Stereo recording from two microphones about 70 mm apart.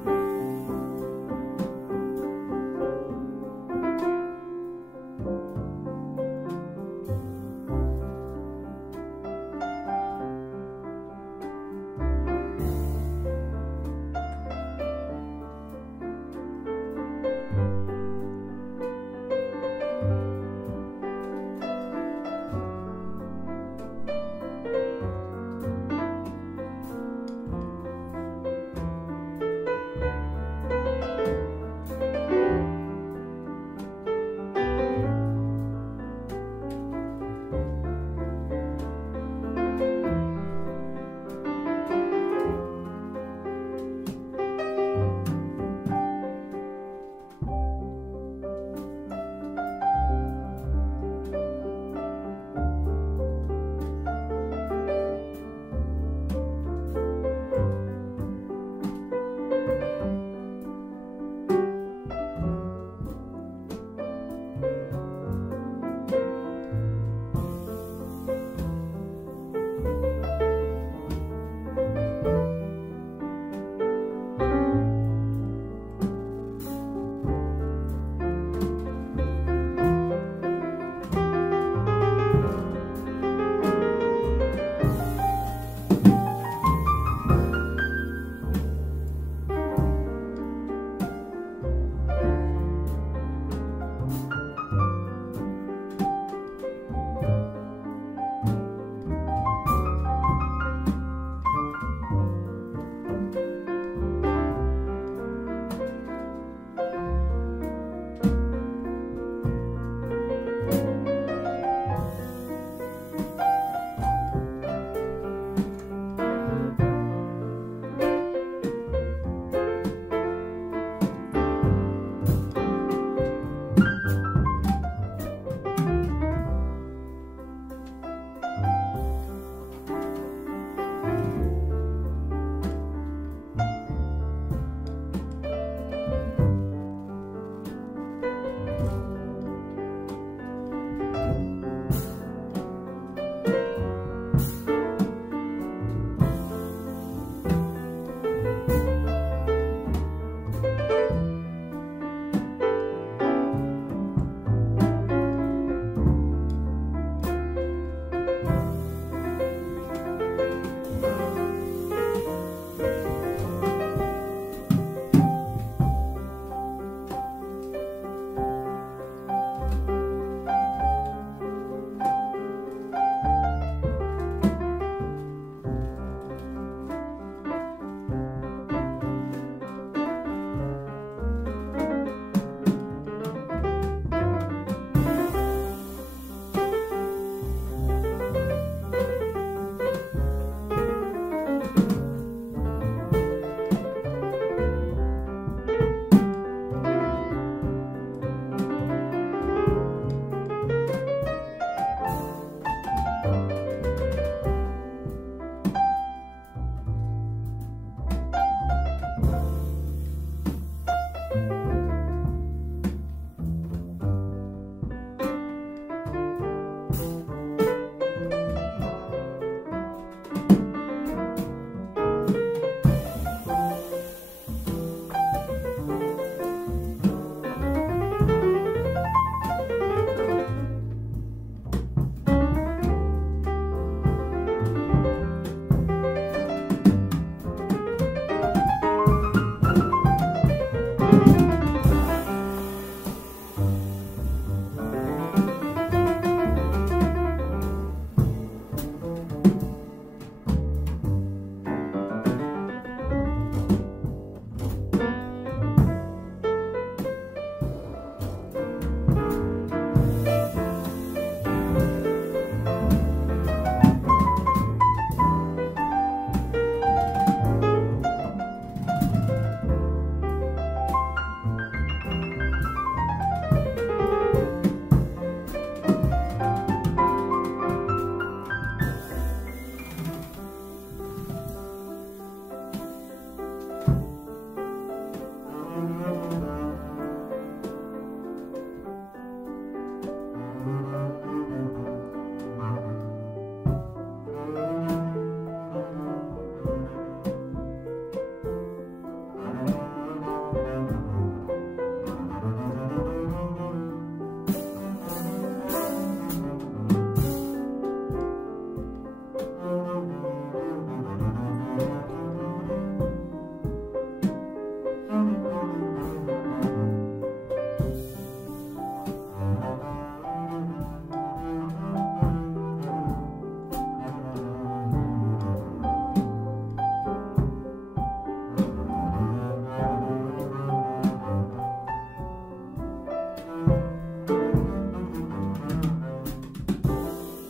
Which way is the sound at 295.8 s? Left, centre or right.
Centre.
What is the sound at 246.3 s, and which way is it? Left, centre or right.
Music, centre.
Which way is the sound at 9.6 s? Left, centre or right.
Centre.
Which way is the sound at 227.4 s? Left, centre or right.
Centre.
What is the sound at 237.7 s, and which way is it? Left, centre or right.
Music, centre.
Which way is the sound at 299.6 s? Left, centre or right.
Centre.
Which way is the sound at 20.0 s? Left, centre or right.
Centre.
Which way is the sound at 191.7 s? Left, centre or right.
Left.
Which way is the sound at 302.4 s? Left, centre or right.
Centre.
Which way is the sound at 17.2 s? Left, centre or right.
Centre.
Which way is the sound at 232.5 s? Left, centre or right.
Centre.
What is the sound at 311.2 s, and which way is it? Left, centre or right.
Double bass, centre.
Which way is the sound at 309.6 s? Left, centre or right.
Centre.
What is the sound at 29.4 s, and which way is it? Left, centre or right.
Music, centre.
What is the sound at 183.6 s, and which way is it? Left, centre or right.
Music, centre.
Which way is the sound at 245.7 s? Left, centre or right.
Centre.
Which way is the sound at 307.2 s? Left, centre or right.
Left.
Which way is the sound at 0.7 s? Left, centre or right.
Left.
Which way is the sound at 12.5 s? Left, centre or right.
Left.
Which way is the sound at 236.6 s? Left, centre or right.
Left.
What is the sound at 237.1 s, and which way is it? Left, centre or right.
Music, left.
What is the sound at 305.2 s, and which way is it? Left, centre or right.
Music, left.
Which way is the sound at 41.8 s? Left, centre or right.
Centre.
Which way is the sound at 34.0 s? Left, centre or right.
Centre.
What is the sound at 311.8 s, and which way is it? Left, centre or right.
Cello, centre.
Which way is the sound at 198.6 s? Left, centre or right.
Centre.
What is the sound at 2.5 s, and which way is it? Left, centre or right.
Music, centre.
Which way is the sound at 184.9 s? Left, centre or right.
Left.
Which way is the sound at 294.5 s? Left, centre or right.
Centre.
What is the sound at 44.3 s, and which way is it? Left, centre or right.
Music, centre.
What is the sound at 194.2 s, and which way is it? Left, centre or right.
Music, centre.